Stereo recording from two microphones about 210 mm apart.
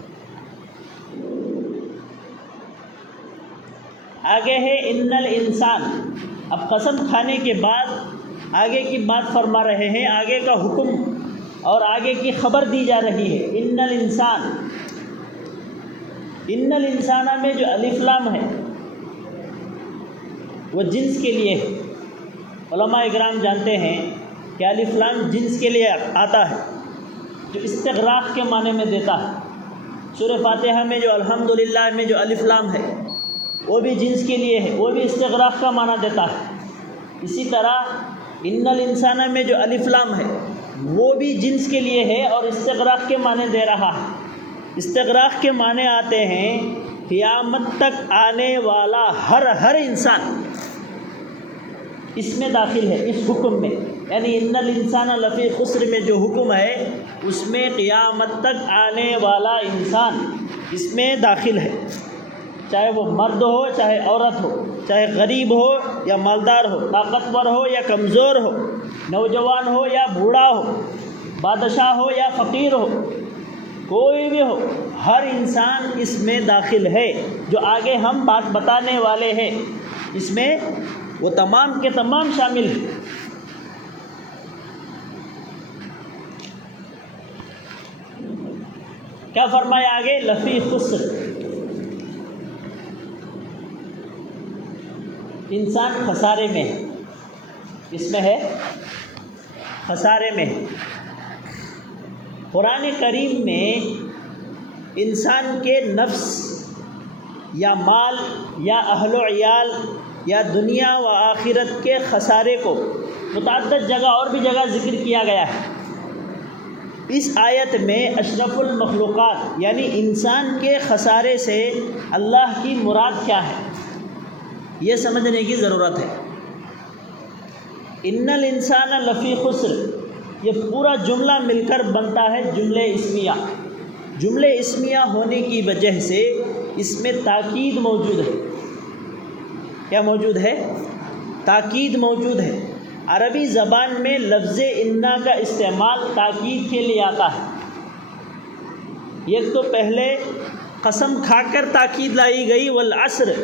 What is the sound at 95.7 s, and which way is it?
A man's voice, 30° left (ahead or behind).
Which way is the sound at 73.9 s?
30° left (ahead or behind).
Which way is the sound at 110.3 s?
45° left (ahead or behind).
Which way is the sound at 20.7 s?
35° left (ahead or behind).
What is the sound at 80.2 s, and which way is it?
A man's voice, 40° left (ahead or behind).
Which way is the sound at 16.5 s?
35° left (ahead or behind).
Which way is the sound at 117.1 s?
40° left (ahead or behind).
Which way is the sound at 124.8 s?
45° left (ahead or behind).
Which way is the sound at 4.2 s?
35° left (ahead or behind).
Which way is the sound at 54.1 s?
30° left (ahead or behind).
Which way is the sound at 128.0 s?
40° left (ahead or behind).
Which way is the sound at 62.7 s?
35° left (ahead or behind).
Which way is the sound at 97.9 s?
30° left (ahead or behind).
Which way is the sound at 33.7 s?
40° left (ahead or behind).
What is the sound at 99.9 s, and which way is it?
A woman's voice, 45° left (ahead or behind).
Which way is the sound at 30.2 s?
35° left (ahead or behind).